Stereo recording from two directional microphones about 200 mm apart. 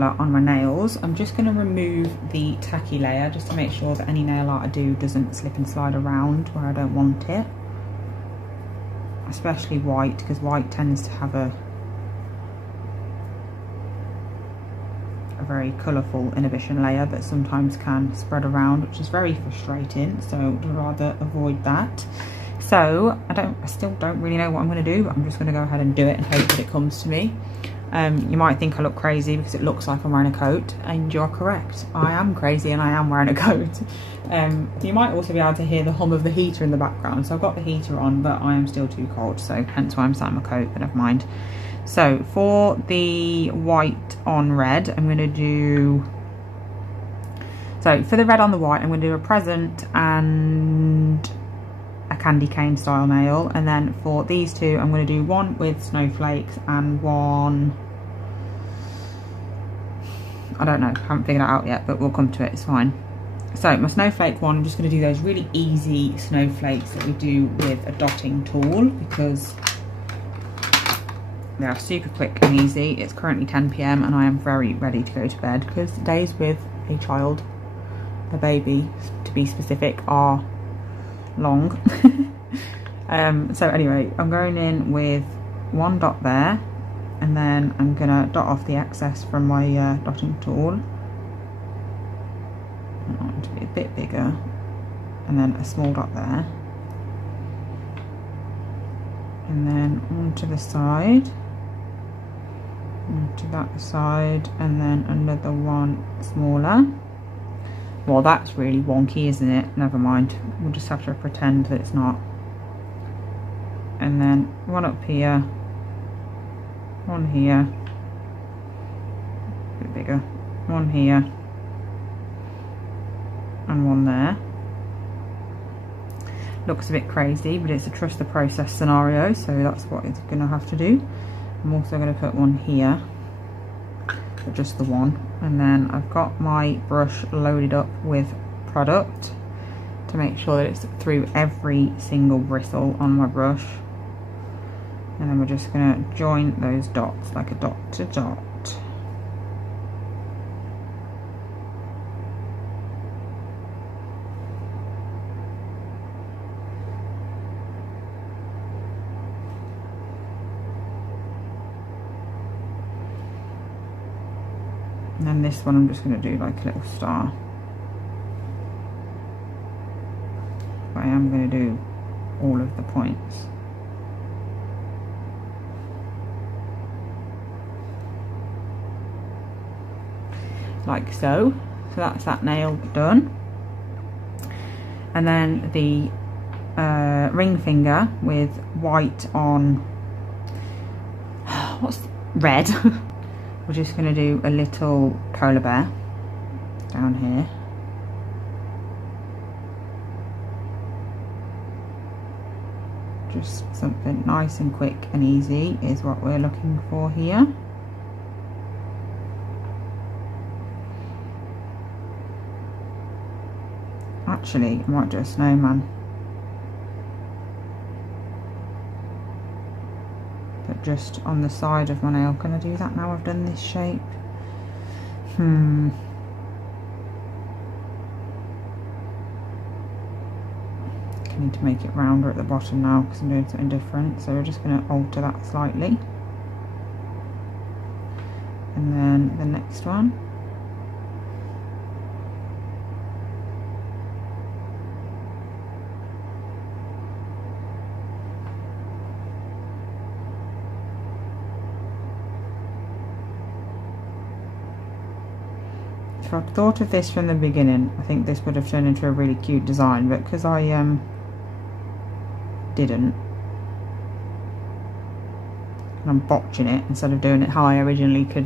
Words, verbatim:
On my nails, I'm just going to remove the tacky layer just to make sure that any nail art I do doesn't slip and slide around where I don't want it, especially white, because white tends to have a a very colourful inhibition layer that sometimes can spread around, which is very frustrating, so I'd rather avoid that. So I don't I still don't really know what I'm going to do, but I'm just going to go ahead and do it and hope that it comes to me. Um, you might think I look crazy because it looks like I'm wearing a coat, and you're correct. I am crazy and I am wearing a coat. Um, you might also be able to hear the hum of the heater in the background. So I've got the heater on, but I am still too cold, so hence why I'm sat in my coat, but never mind. So for the white on red, I'm going to do... So for the red on the white, I'm going to do a present and a candy cane style nail, and then for these two I'm going to do one with snowflakes and one, I don't know, I haven't figured it out yet, but we'll come to it, it's fine. So my snowflake one, I'm just going to do those really easy snowflakes that we do with a dotting tool because they are super quick and easy. It's currently ten p m and I am very ready to go to bed because days with a child, a baby to be specific, are long. um, so anyway, I'm going in with one dot there, and then I'm gonna dot off the excess from my uh, dotting tool. I want it to be a bit bigger, and then a small dot there, and then onto the side, onto that side, and then another one smaller. Well, that's really wonky, isn't it? Never mind. We'll just have to pretend that it's not. And then one up here, one here, a bit bigger, one here, and one there. Looks a bit crazy, but it's a trust the process scenario, so that's what it's going to have to do. I'm also going to put one here, but just the one. And then I've got my brush loaded up with product to make sure that it's through every single bristle on my brush. And then we're just going to join those dots like a dot to dot. And then this one I'm just going to do like a little star. But I am going to do all of the points. Like so. So that's that nail done. And then the uh, ring finger with white on, what's the, red. We're just going to do a little polar bear down here. Just something nice and quick and easy is what we're looking for here. Actually, I might do a snowman. But just on the side of my nail. Can I do that now I've done this shape? Hmm. I need to make it rounder at the bottom now because I'm doing something different. So we're just going to alter that slightly. And then the next one. If I'd thought of this from the beginning, I think this would have turned into a really cute design, but because I um, didn't, and I'm botching it instead of doing it how I originally could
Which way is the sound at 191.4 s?
5° left (ahead or behind).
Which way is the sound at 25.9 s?
30° left (ahead or behind).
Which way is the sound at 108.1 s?
10° left (ahead or behind).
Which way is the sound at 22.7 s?
10° left (ahead or behind).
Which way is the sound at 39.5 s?
10° left (ahead or behind).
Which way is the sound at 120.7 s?
10° left (ahead or behind).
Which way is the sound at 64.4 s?
35° left (ahead or behind).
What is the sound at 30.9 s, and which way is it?
Speech, 5° left (ahead or behind).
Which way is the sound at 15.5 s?
15° left (ahead or behind).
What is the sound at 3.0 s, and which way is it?
Speech, 50° left (ahead or behind).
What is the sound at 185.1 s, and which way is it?
A woman's voice, 10° left (ahead or behind).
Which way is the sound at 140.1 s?
15° left (ahead or behind).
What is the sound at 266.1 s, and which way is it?
A woman's voice, 20° left (ahead or behind).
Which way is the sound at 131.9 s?
20° left (ahead or behind).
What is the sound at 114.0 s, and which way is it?
Speech, 10° left (ahead or behind).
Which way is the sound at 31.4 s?
20° left (ahead or behind).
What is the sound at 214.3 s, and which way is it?
Speech, 20° left (ahead or behind).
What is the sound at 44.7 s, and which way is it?
Speech, 10° left (ahead or behind).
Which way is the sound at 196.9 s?
20° left (ahead or behind).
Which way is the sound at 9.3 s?
15° left (ahead or behind).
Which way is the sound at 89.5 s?
15° left (ahead or behind).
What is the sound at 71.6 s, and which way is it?
Speech, 5° right (ahead or behind).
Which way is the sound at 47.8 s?
15° left (ahead or behind).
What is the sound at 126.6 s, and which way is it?
Speech, 5° left (ahead or behind).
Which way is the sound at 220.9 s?
20° left (ahead or behind).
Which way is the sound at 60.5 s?
15° left (ahead or behind).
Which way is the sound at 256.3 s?
20° left (ahead or behind).